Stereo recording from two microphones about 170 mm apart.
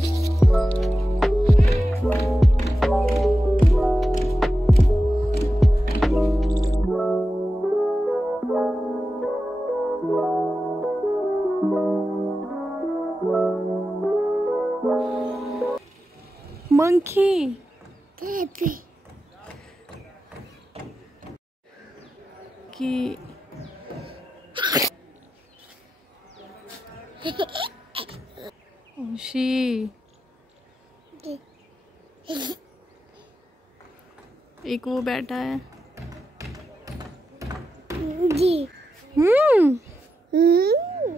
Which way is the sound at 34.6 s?
Centre (ahead or behind).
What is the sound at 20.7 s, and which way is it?
Door, 35° right (ahead or behind).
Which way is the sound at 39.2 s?
10° right (ahead or behind).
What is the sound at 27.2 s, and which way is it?
Laughter, 30° right (ahead or behind).